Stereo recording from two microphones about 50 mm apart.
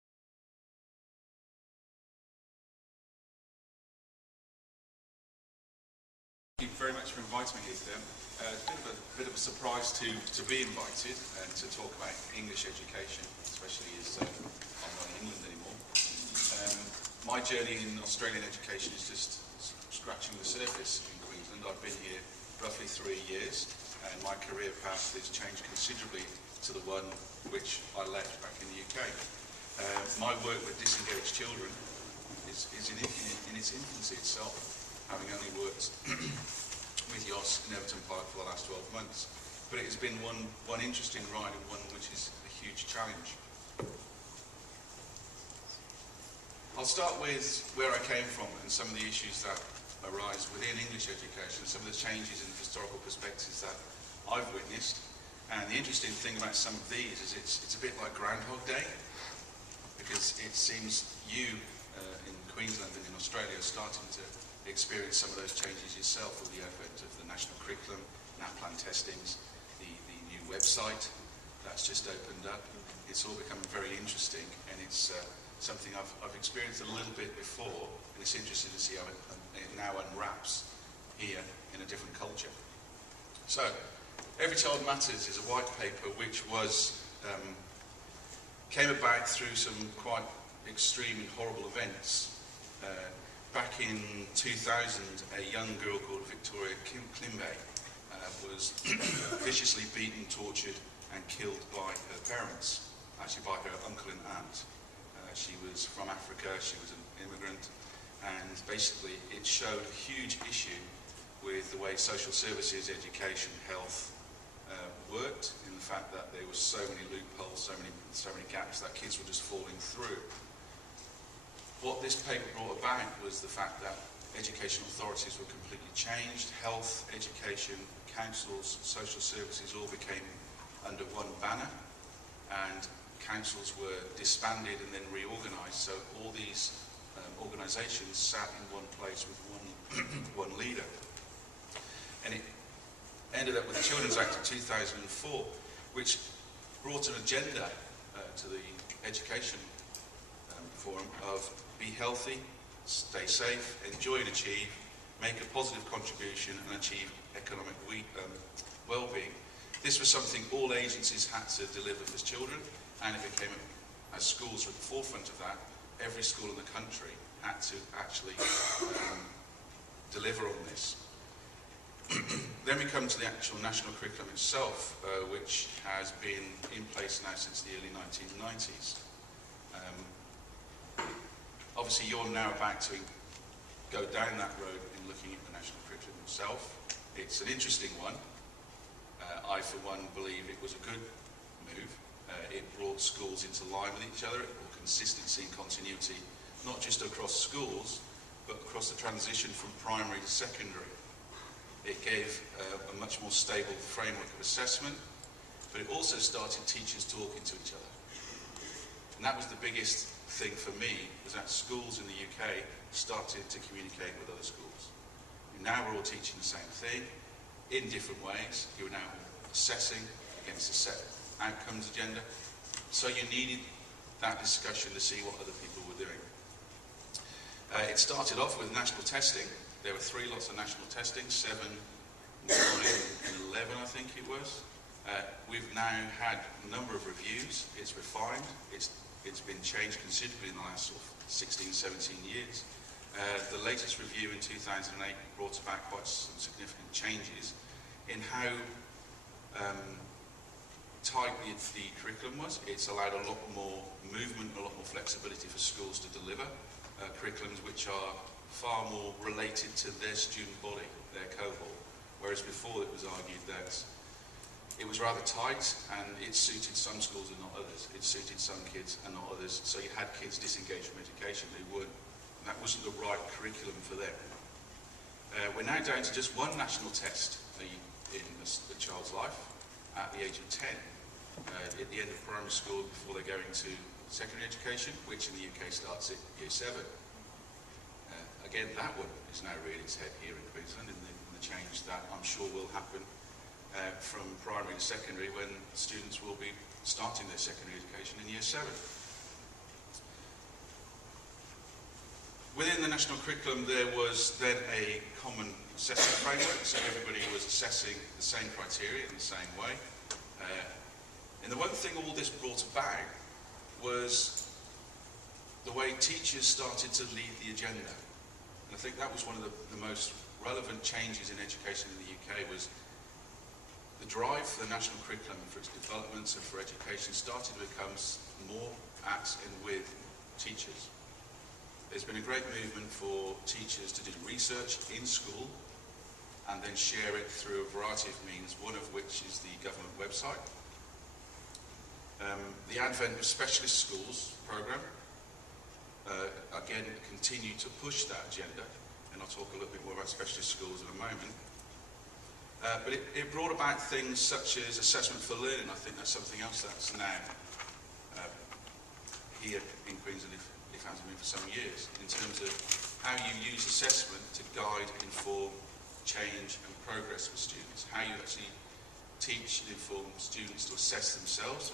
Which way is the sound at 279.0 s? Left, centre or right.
Centre.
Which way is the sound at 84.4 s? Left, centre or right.
Centre.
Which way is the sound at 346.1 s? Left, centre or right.
Centre.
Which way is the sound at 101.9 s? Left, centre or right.
Centre.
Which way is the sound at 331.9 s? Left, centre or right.
Centre.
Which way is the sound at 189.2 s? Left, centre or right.
Centre.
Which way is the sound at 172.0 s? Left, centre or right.
Centre.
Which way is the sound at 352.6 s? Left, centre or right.
Centre.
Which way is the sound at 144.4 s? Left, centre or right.
Centre.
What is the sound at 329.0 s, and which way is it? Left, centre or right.
A man's voice, centre.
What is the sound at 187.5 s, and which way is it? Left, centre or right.
A man's voice, centre.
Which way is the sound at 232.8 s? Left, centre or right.
Left.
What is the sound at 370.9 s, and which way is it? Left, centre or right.
Speech, centre.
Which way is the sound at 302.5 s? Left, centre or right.
Centre.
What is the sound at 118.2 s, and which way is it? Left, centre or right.
A man's voice, centre.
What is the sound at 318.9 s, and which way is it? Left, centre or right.
A man's voice, centre.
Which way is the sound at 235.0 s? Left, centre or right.
Centre.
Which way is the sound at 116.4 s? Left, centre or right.
Centre.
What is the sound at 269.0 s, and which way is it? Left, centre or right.
A man's voice, centre.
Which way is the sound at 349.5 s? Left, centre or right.
Centre.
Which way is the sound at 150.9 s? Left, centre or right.
Centre.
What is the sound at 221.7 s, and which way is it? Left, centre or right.
A man's voice, centre.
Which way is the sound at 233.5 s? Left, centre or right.
Centre.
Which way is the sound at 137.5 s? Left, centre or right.
Centre.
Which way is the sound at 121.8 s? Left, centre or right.
Centre.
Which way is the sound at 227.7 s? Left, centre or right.
Centre.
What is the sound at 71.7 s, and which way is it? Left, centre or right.
A man's voice, centre.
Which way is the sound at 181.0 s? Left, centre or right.
Left.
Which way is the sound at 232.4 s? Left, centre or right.
Left.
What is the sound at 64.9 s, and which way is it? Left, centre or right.
A man's voice, centre.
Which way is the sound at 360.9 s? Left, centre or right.
Centre.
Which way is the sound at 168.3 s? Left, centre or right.
Left.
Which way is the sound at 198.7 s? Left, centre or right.
Centre.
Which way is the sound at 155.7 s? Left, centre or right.
Centre.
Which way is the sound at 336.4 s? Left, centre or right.
Centre.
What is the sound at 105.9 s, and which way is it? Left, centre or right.
Speech, centre.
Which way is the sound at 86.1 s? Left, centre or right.
Centre.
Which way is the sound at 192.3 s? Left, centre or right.
Centre.